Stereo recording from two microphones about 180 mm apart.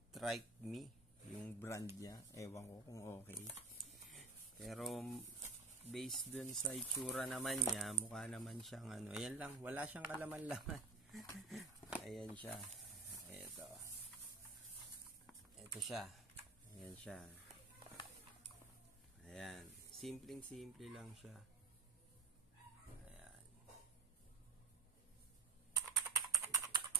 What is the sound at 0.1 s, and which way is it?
Speech, centre (ahead or behind).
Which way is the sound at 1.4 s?
15° left (ahead or behind).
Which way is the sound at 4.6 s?
Centre (ahead or behind).